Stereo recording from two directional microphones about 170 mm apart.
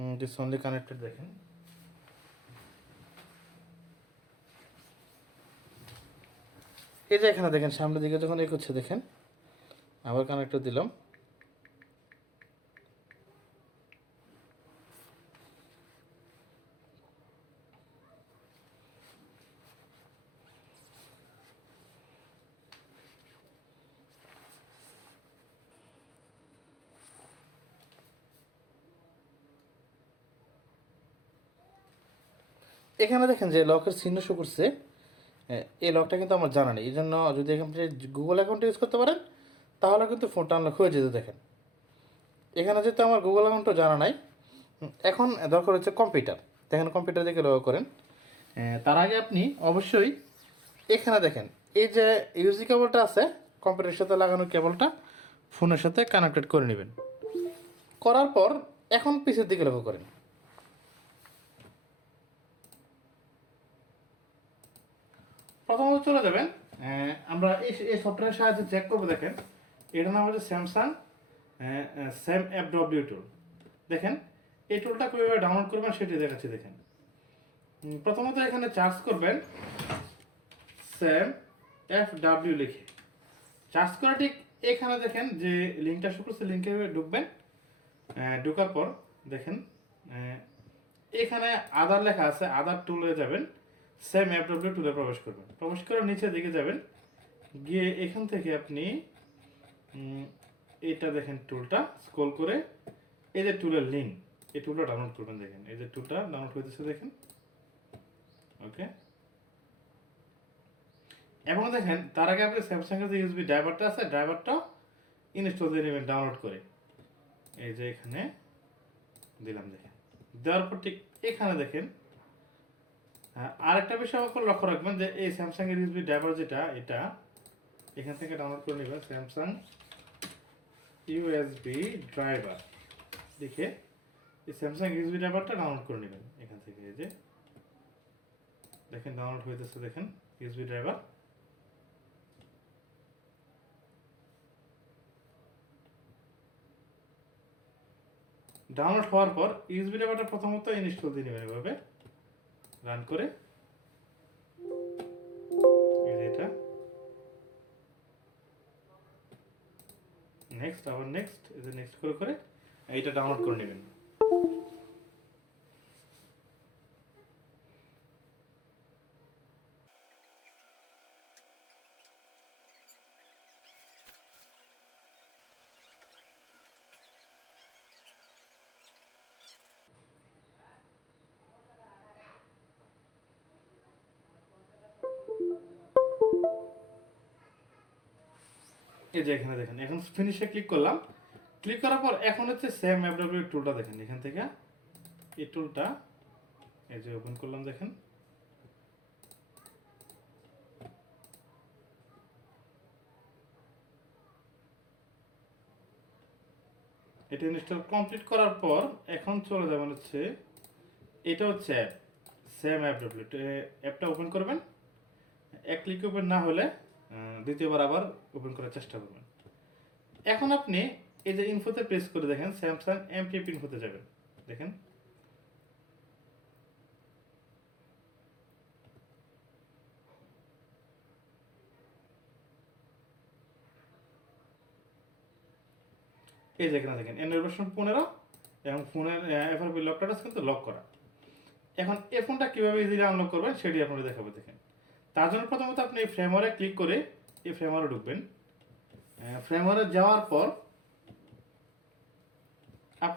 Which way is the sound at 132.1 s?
50° right (ahead or behind).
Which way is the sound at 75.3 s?
55° right (ahead or behind).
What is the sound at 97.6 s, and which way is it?
Speech, 50° right (ahead or behind).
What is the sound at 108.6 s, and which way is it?
Speech, 50° right (ahead or behind).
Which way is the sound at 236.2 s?
50° right (ahead or behind).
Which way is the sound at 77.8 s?
55° right (ahead or behind).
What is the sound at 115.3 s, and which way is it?
Speech, 50° right (ahead or behind).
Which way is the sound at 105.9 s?
50° right (ahead or behind).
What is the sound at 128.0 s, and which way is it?
Speech, 50° right (ahead or behind).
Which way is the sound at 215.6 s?
50° right (ahead or behind).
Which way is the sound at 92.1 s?
50° right (ahead or behind).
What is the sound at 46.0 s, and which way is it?
Speech, 20° right (ahead or behind).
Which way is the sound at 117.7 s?
50° right (ahead or behind).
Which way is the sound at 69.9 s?
55° right (ahead or behind).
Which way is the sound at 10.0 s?
30° right (ahead or behind).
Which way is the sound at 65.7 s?
55° right (ahead or behind).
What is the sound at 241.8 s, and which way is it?
Speech, 50° right (ahead or behind).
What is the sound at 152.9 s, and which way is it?
Speech, 50° right (ahead or behind).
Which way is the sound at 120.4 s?
50° right (ahead or behind).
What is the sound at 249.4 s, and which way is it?
Speech, 50° right (ahead or behind).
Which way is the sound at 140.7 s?
50° right (ahead or behind).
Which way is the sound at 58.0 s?
25° right (ahead or behind).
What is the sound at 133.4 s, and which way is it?
Speech, 45° right (ahead or behind).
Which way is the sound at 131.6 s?
60° right (ahead or behind).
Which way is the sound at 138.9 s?
50° right (ahead or behind).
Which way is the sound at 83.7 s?
55° right (ahead or behind).